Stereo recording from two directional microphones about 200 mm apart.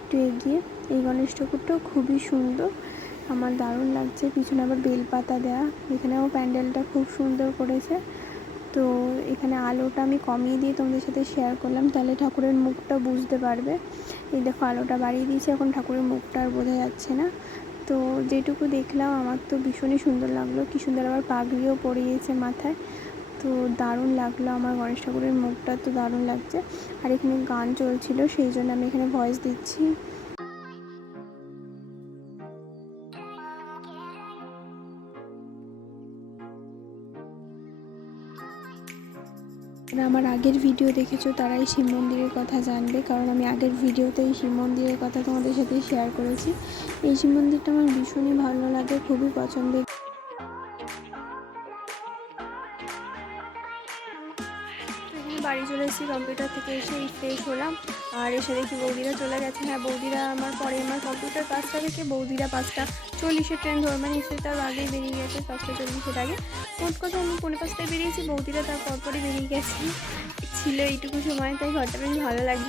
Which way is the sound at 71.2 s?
Centre (ahead or behind).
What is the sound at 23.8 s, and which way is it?
Speech, 5° left (ahead or behind).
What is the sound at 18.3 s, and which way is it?
Speech, 5° left (ahead or behind).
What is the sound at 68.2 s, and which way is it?
Speech, centre (ahead or behind).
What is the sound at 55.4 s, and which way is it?
Speech, centre (ahead or behind).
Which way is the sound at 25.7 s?
20° left (ahead or behind).